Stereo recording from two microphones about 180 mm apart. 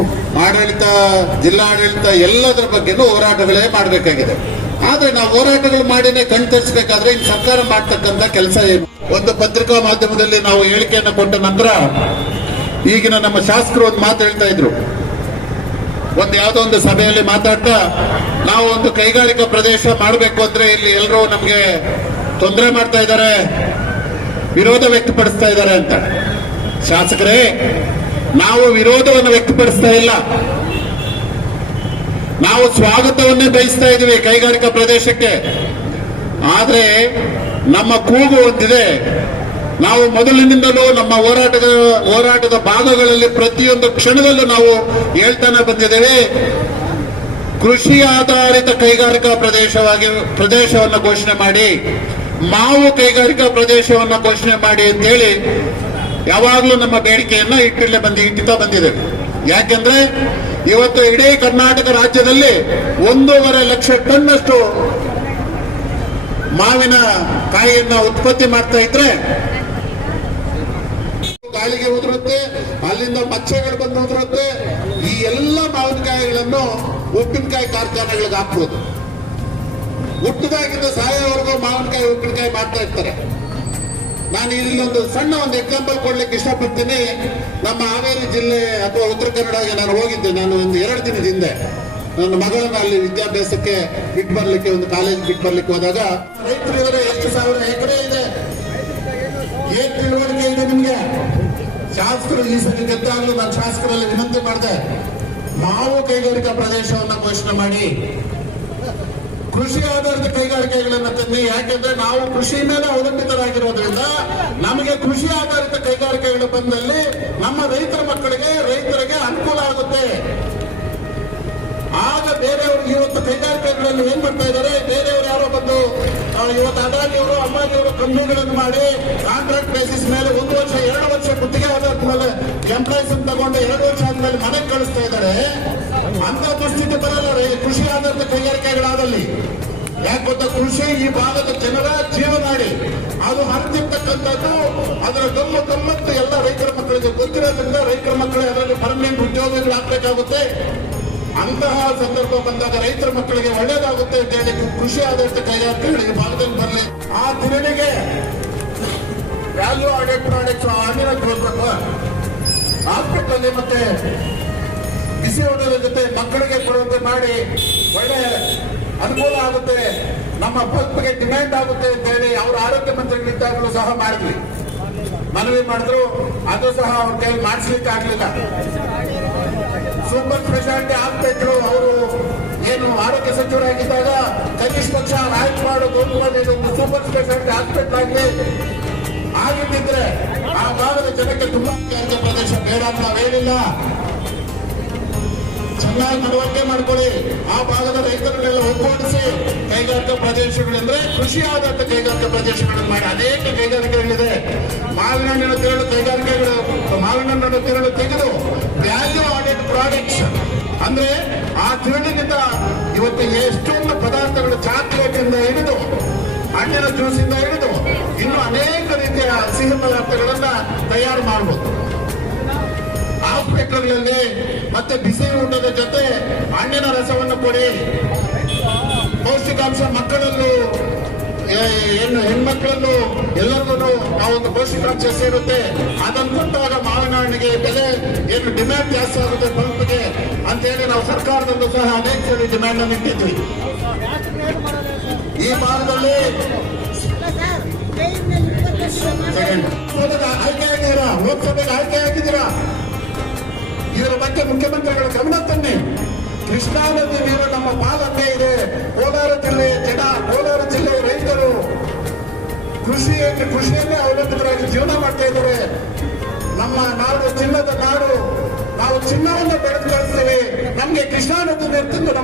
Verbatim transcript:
ಆಡಳಿತ, ಜಿಲ್ಲಾಡಳಿತ ಎಲ್ಲದರ ಬಗ್ಗೆನೂ ಹೋರಾಟಗಳೇ ಮಾಡಬೇಕಾಗಿದೆ. ಆದ್ರೆ ನಾವು ಹೋರಾಟಗಳು ಮಾಡಿನೇ ಕಣ್ ತರಿಸಬೇಕಾದ್ರೆ ಇನ್ನು ಸರ್ಕಾರ ಮಾಡ್ತಕ್ಕಂಥ ಕೆಲಸ ಏನು? ಒಂದು ಪತ್ರಿಕಾ ಮಾಧ್ಯಮದಲ್ಲಿ ನಾವು ಹೇಳಿಕೆಯನ್ನು ಕೊಟ್ಟ ನಂತರ ಈಗಿನ ನಮ್ಮ ಶಾಸಕರು ಒಂದು ಮಾತು ಹೇಳ್ತಾ ಇದ್ರು. ಒಂದು ಯಾವುದೋ ಒಂದು ಸಭೆಯಲ್ಲಿ ಮಾತಾಡ್ತಾ, ನಾವು ಒಂದು ಕೈಗಾರಿಕಾ ಪ್ರದೇಶ ಮಾಡಬೇಕು ಅಂದ್ರೆ ಇಲ್ಲಿ ಎಲ್ಲರೂ ನಮ್ಗೆ ತೊಂದರೆ ಮಾಡ್ತಾ ಇದ್ದಾರೆ, ವಿರೋಧ ವ್ಯಕ್ತಪಡಿಸ್ತಾ ಇದ್ದಾರೆ ಅಂತ. ಶಾಸಕರೇ, ನಾವು ವಿರೋಧವನ್ನು ವ್ಯಕ್ತಪಡಿಸ್ತಾ ಇಲ್ಲ, ನಾವು ಸ್ವಾಗತವನ್ನೇ ಬಯಸ್ತಾ ಇದ್ದೀವಿ ಕೈಗಾರಿಕಾ ಪ್ರದೇಶಕ್ಕೆ. ಆದ್ರೆ ನಮ್ಮ ಕೂಗು ಒಂದಿದೆ. ನಾವು ಮೊದಲಿನಿಂದಲೂ ನಮ್ಮ ಹೋರಾಟದ ಹೋರಾಟದ ಭಾಗಗಳಲ್ಲಿ ಪ್ರತಿಯೊಂದು ಕ್ಷಣದಲ್ಲೂ ನಾವು ಹೇಳ್ತಾನೆ ಬಂದಿದ್ದೇವೆ, ಕೃಷಿ ಆಧಾರಿತ ಕೈಗಾರಿಕಾ ಪ್ರದೇಶವಾಗಿ ಪ್ರದೇಶವನ್ನು ಘೋಷಣೆ ಮಾಡಿ, ಮಾವು ಕೈಗಾರಿಕಾ ಪ್ರದೇಶವನ್ನು ಘೋಷಣೆ ಮಾಡಿ ಅಂತೇಳಿ ಯಾವಾಗಲೂ ನಮ್ಮ ಬೇಡಿಕೆಯನ್ನ ಇಟ್ಟಿಲ್ಲೇ ಬಂದು ಇಟ್ಟುತ್ತಾ ಬಂದಿದ್ದೇವೆ. ಯಾಕೆಂದ್ರೆ ಇವತ್ತು ಇಡೀ ಕರ್ನಾಟಕ ರಾಜ್ಯದಲ್ಲಿ ಒಂದೂವರೆ ಲಕ್ಷ ಟನ್ ಅಷ್ಟು ಮಾವಿನ ಕಾಯಿಯನ್ನ ಉತ್ಪತ್ತಿ ಮಾಡ್ತಾ ಇದ್ರೆ ಗಾಳಿಗೆ ಉದುರುತ್ತೆ, ಅಲ್ಲಿಂದ ಮಚ್ಚೆಗಳು ಬಂದು ಉದುರುತ್ತೆ. ಈ ಎಲ್ಲ ಮಾವಿನಕಾಯಿಗಳನ್ನು ಉಪ್ಪಿನಕಾಯಿ ಕಾರ್ಖಾನೆಗಳಿಗೆ ಹಾಕ್ಬೋದು. ಹುಟ್ಟದಾಗಿಂದ ಸಾಯೋವರೆಗೂ ಮಾವಿನಕಾಯಿ ಉಪ್ಪಿನಕಾಯಿ ಮಾಡ್ತಾ ಇರ್ತಾರೆ. ನಾನು ಇಲ್ಲಿ ಒಂದು ಸಣ್ಣ ಒಂದು ಎಕ್ಸಾಂಪಲ್ ಕೊಡ್ಲಿಕ್ಕೆ ಇಷ್ಟಪಡ್ತೀನಿ. ನಮ್ಮ ಹಾವೇರಿ ಜಿಲ್ಲೆ ಅಥವಾ ಉತ್ತರ ಕನ್ನಡಗೆ ನಾನು ಹೋಗಿದ್ದೆ. ನಾನು ಒಂದು ಎರಡು ದಿನದ ಹಿಂದೆ ನನ್ನ ಮಗಳನ್ನ ಅಲ್ಲಿ ವಿದ್ಯಾಭ್ಯಾಸಕ್ಕೆ ಬಿಟ್ಟು ಬರ್ಲಿಕ್ಕೆ ಒಂದು ಕಾಲೇಜ್ ಬಿಟ್ಟು ಬರ್ಲಿಕ್ಕೆ ಹೋದಾಗ, ರೈತರು ಎಷ್ಟು ಸಾವಿರ ಎಕರೆ ಇದೆ, ಏನ್ ತಿಳುವಳಿಕೆ ಇದೆ ನಿಮ್ಗೆ? ಶಾಸಕರು ಈ ಸರಿ ಗೆದ್ದಾಗಲೂ ನಾನು ಶಾಸಕರಲ್ಲಿ ವಿನಂತಿ ಮಾಡಿದೆ, ಮಾವು ಕೈಗಾರಿಕಾ ಪ್ರದೇಶವನ್ನ ಘೋಷಣೆ ಮಾಡಿ, ಕೃಷಿ ಆಧಾರಿತ ಕೈಗಾರಿಕೆಗಳನ್ನ ತನ್ನಿ. ಯಾಕೆಂದ್ರೆ ನಾವು ಕೃಷಿ ಮೇಲೆ ಅವಲಂಬಿತರಾಗಿರೋದ್ರಿಂದ ನಮಗೆ ಕೃಷಿ ಆಧಾರಿತ ಕೈಗಾರಿಕೆಗಳು ಬಂದಲ್ಲಿ ನಮ್ಮ ರೈತರ ಮಕ್ಕಳಿಗೆ, ರೈತರಿಗೆ ಅನುಕೂಲ ಆಗುತ್ತೆ. ಆಗ ಬೇರೆಯವ್ರಿಗೆ ಇವತ್ತು ಕೈಗಾರಿಕೆಗಳಲ್ಲಿ ಏನ್ ಮಾಡ್ತಾ ಇದ್ದಾರೆ, ಬೇರೆಯವರು ಯಾರೋ ಬಂದು ಇವತ್ತು ಅದಾನಿಯವರು ಅಂಬಾನಿಯವರು ಕಂಪನಿಗಳನ್ನು ಮಾಡಿ ಕಾಂಟ್ರಾಕ್ಟ್ ಬೇಸಿಸ್ ಮೇಲೆ ಒಂದು ವರ್ಷ ಎರಡು ವರ್ಷ ಗುತ್ತಿಗೆ ಆಧಾರದ ಮೇಲೆ ಎಂಪ್ಲಾಯ್ಸ್ ತಗೊಂಡು ಎರಡು ವರ್ಷ ಆದ್ಮೇಲೆ ಮನೆಗೆ ಕಳಿಸ್ತಾ ಇದ್ದಾರೆ. ಅಂತ ದುಸ್ಥಿತಿ ಬರಲ್ಲ ಕೃಷಿ ಆಧಾರಿತ ಕೈಗಾರಿಕೆಗಳಾದಲ್ಲಿ. ಯಾಕೆ ಗೊತ್ತಾ, ಕೃಷಿ ಈ ಭಾಗದ ಜನರ ಜೀವನಾಡಿ, ಅದು ಹರಿತಿರ್ತಕ್ಕಂಥದ್ದು. ಅದರ ಗಮ್ಮ ಗಮ್ಮತ್ತು ಎಲ್ಲ ರೈತರ ಮಕ್ಕಳಿಗೆ ಗೊತ್ತಿರೋದ್ರಿಂದ ರೈತರ ಮಕ್ಕಳಿಗೆ ಅದರಲ್ಲಿ ಪರ್ಮನೆಂಟ್ ಉದ್ಯೋಗಗಳು ಹಾಕಬೇಕಾಗುತ್ತೆ. ಅಂತಹ ಸಂದರ್ಭ ಬಂದಾಗ ರೈತರ ಮಕ್ಕಳಿಗೆ ಒಳ್ಳೇದಾಗುತ್ತೆ ಅಂತ ಹೇಳಿ ಕೃಷಿ ಆಧಾರಿತ ಕೈಗಾರಿಕೆಗಳಿಗೆ ಭಾಗದಲ್ಲಿ ಬರಲಿ. ಆ ದಿನನಿಗೆ ವ್ಯಾಲ್ಯೂ ಆಡೆಡ್ ಪ್ರಾಡಕ್ಟ್ಸ್ ಆಮಿನ ಕೊಡಬೇಕು. ಹಾಸ್ಪಿಟಲ್ ಮತ್ತೆ ಬಿಸಿ ಊಟದ ಜೊತೆ ಮಕ್ಕಳಿಗೆ ಕೊಡುವಂತೆ ಮಾಡಿ ಒಳ್ಳೆ ಅನುಕೂಲ ಆಗುತ್ತೆ, ನಮ್ಮ ಬಲ್ಪ್ಗೆ ಡಿಮ್ಯಾಂಡ್ ಆಗುತ್ತೆ ಅಂತ ಹೇಳಿ ಅವರು ಆರೋಗ್ಯ ಮಂತ್ರಿಗಳಿದ್ದಾಗಲೂ ಸಹ ಮಾಡಿದ್ವಿ, ಮನವಿ ಮಾಡಿದ್ರು. ಅದು ಸಹ ಅವ್ರ ಕೈಲಿ ಮಾಡಿಸ್ಲಿಕ್ಕೆ ಆಗ್ಲಿಲ್ಲ. ಸೂಪರ್ ಸ್ಪೆಷಾಲಿಟಿ ಆಗ್ತಾ ಇದ್ರು. ಅವರು ಏನು ಆರೋಗ್ಯ ಸಚಿವರಾಗಿದ್ದಾಗ ಕನಿಷ್ಠ ಪಕ್ಷ Raichur government super speciality hospital ಆಗಲಿ ಆಗಿದ್ದಿದ್ರೆ ಆ ಭಾಗದ ಜನಕ್ಕೆ ತುಂಬಾ ಪ್ರದೇಶ ಬೇಡ ಅಂತ ನಾವು ಹೇಳಿಲ್ಲ. ಚೆನ್ನಾಗಿ ಮನವರಿಕೆ ಮಾಡ್ಕೊಳ್ಳಿ. ಆ ಭಾಗದ ರೈತರನ್ನೆಲ್ಲ ಒಗ್ಗೂಡಿಸಿ ಕೈಗಾರಿಕಾ ಪ್ರದೇಶಗಳಂದ್ರೆ ಕೃಷಿ ಆಧಾರಿತ ಕೈಗಾರಿಕಾ ಪ್ರದೇಶಗಳನ್ನು ಮಾಡಿ. ಅನೇಕ ಕೈಗಾರಿಕೆಗಳಿದೆ. ಮಾವಿನ ಹಣ್ಣಿನ ತೆರಳು ಕೈಗಾರಿಕೆಗಳು, ಮಾವಿನ ಹಣ್ಣಿನ ತೆರಳು ತೆಗೆದು ವ್ಯಾಲ್ಯೂ ಆಡೆಡ್ ಪ್ರಾಡಕ್ಟ್ಸ್ ಅಂದ್ರೆ ಆ ತಿರುಳಿನಿಂದ ಇವತ್ತು ಎಷ್ಟೊಂದು ಪದಾರ್ಥಗಳು, ಚಾಕ್ಲೇಟ್ ಇಂದ ಹಿಡಿದು ಹಣ್ಣಿನ ಜ್ಯೂಸ್ ಇಂದ ಹಿಡಿದು ಇನ್ನು ಅನೇಕ ರೀತಿಯ ಸಿಹಿ ಪದಾರ್ಥಗಳನ್ನ ತಯಾರು ಮಾಡಬಹುದು. ಹಾಸ್ಪಿಟಲ್ಗಳಲ್ಲಿ ಮತ್ತೆ ಬಿಸಿ ಊಟದ ಜೊತೆ ಹಣ್ಣಿನ ರಸವನ್ನು ಕೊಡಿ. ಪೌಷ್ಟಿಕಾಂಶ ಮಕ್ಕಳಲ್ಲೂ ಹೆಣ್ಣು ಹೆಣ್ಮಕ್ಳಲ್ಲೂ ಎಲ್ಲರಿಗೂ ಆ ಒಂದು ಪೌಷ್ಟಿಕಾಂಶ ಸೇರುತ್ತೆ. ಅದನ್ನು ಕೊಟ್ಟಾಗ ಮಾವಿನ ಹಣ್ಣಿಗೆ ಬೆಲೆ ಏನು ಡಿಮ್ಯಾಂಡ್ ಜಾಸ್ತಿ ಆಗುತ್ತೆ ಬಲ್ಪ್ಗೆ ಅಂತ ಹೇಳಿ ನಾವು ಸರ್ಕಾರದಲ್ಲೂ ಸಹ ಅನೇಕ ಸರಿ ಡಿಮ್ಯಾಂಡ್ ಅನ್ನು ಇಟ್ಟಿದ್ವಿ. ಈ ಭಾಗದಲ್ಲಿ ಆಯ್ಕೆ ಆಗಿದ್ದೀರಾ, ಲೋಕಸಭೆಗೆ ಆಯ್ಕೆ ಆಗಿದ್ದೀರಾ, ಇದರ ಬಗ್ಗೆ ಮುಖ್ಯಮಂತ್ರಿಗಳ ಗಮನ ತನ್ನಿ. ಕೃಷ್ಣಾ ನದಿ ನೀರು ನಮ್ಮ ಪಾಲನೆ ಇದೆ. ಕೋಲಾರ ಜಿಲ್ಲೆಯ ಜನ, ಕೋಲಾರ ಜಿಲ್ಲೆಯ ರೈತರು ಕೃಷಿಯನ್ನು ಕೃಷಿಯನ್ನೇ ಅವಲಂಬಿತರಾಗಿ ಜೀವನ ಮಾಡ್ತಾ ಇದ್ದಾರೆ. ನಮ್ಮ ನಾಡು ಚಿನ್ನದ ನಾಡು. ನಾವು ಚಿನ್ನವನ್ನು ಬೆಳೆದು ಕಳಿಸ್ತೀವಿ. ನಮ್ಗೆ ಕೃಷ್ಣಾ ನದಿ ನೀರು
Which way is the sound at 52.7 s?
50° left (ahead or behind).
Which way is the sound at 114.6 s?
35° left (ahead or behind).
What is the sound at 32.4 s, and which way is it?
A man's voice, 30° left (ahead or behind).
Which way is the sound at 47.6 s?
25° left (ahead or behind).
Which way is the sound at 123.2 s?
35° left (ahead or behind).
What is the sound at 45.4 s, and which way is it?
A man's voice, 25° left (ahead or behind).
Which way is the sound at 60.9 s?
45° left (ahead or behind).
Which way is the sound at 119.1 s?
35° left (ahead or behind).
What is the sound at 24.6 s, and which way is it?
A man's voice, 25° left (ahead or behind).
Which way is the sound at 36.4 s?
30° left (ahead or behind).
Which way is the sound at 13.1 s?
45° left (ahead or behind).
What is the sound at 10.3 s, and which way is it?
A man's voice, 30° left (ahead or behind).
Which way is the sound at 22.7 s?
30° left (ahead or behind).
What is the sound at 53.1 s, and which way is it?
Speech, 30° left (ahead or behind).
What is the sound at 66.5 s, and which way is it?
A man's voice, 30° left (ahead or behind).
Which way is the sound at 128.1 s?
35° left (ahead or behind).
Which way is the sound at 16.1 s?
25° left (ahead or behind).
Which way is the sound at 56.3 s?
25° left (ahead or behind).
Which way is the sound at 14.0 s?
25° left (ahead or behind).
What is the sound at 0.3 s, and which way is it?
A man's voice, 45° left (ahead or behind).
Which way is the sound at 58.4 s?
50° left (ahead or behind).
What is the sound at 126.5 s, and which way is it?
Speech, 35° left (ahead or behind).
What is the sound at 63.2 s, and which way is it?
A man's voice, 40° left (ahead or behind).